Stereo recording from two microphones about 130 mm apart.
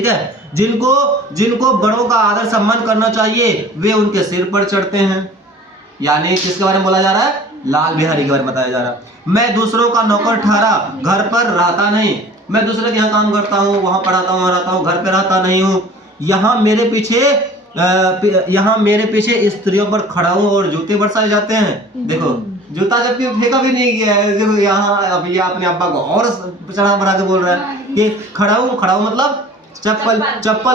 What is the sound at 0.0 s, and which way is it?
A man's voice, 20° right (ahead or behind).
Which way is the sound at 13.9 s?
30° right (ahead or behind).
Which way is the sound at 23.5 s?
35° right (ahead or behind).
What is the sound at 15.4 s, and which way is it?
Speech, 25° right (ahead or behind).